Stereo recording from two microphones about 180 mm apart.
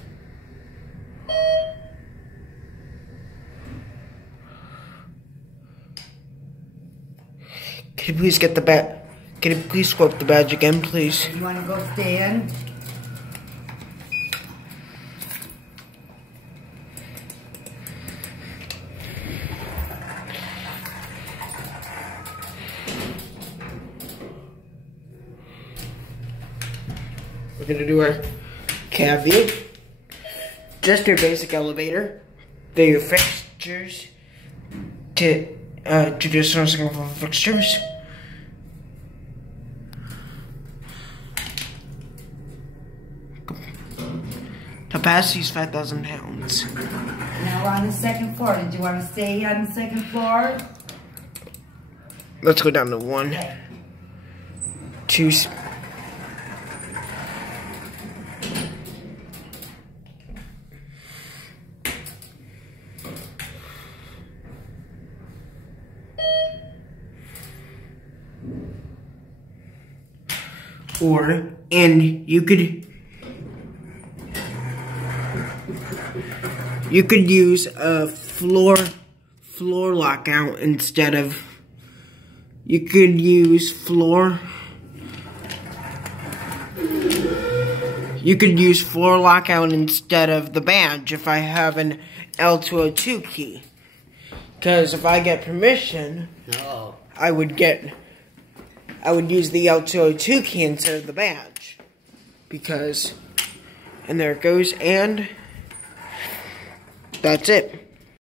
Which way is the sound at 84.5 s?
25° right (ahead or behind).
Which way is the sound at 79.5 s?
25° right (ahead or behind).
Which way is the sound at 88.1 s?
30° right (ahead or behind).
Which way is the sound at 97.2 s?
20° right (ahead or behind).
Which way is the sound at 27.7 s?
Centre (ahead or behind).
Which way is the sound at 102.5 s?
20° right (ahead or behind).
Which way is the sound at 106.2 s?
Centre (ahead or behind).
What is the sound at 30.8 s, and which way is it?
Speech, 20° left (ahead or behind).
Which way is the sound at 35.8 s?
Centre (ahead or behind).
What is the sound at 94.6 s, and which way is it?
Speech, 25° right (ahead or behind).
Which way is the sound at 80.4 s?
10° right (ahead or behind).